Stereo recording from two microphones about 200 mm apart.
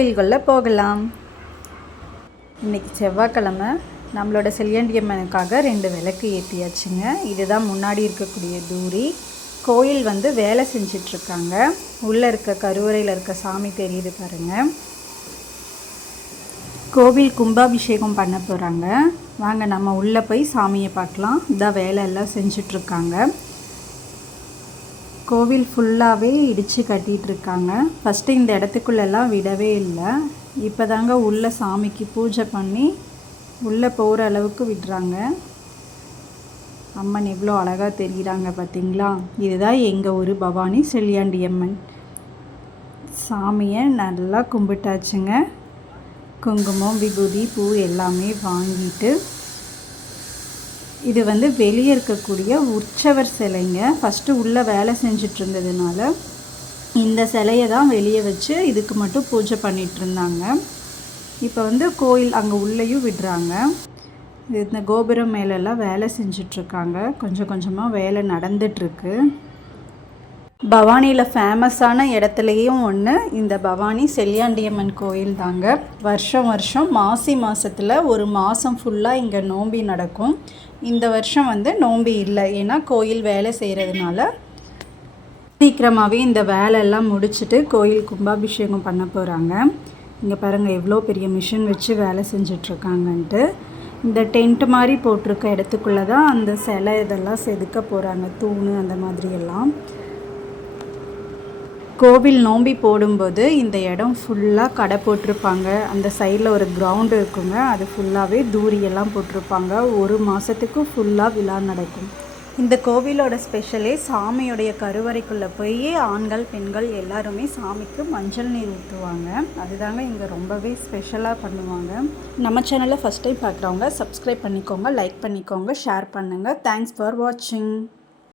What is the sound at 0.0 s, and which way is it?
A woman's voice, 10° left (ahead or behind).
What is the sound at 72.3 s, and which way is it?
A woman's voice, 15° right (ahead or behind).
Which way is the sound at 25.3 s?
10° left (ahead or behind).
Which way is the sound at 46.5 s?
10° left (ahead or behind).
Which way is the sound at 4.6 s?
10° left (ahead or behind).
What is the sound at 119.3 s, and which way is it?
A woman's voice, 5° left (ahead or behind).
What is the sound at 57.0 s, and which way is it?
Speech, 5° left (ahead or behind).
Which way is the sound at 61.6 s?
10° left (ahead or behind).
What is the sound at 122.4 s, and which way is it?
A woman's voice, 25° left (ahead or behind).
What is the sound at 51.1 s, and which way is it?
A woman's voice, 5° left (ahead or behind).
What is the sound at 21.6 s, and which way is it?
A woman's voice, 5° left (ahead or behind).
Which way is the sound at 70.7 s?
5° left (ahead or behind).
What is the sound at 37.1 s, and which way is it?
A woman's voice, 5° left (ahead or behind).